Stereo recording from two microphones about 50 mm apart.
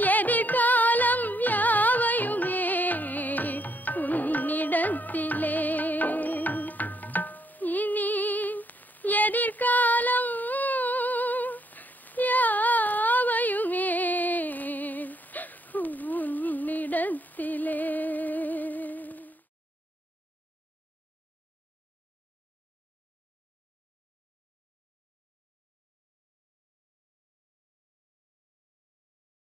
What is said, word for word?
எதிர்காலம் யாவையுமே உன்னிடத்திலே இனி எதிர்காலம் யாவையுமே உன்னிடத்திலே.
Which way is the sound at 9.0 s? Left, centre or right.
Left.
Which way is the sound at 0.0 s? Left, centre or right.
Left.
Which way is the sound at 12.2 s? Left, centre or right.
Left.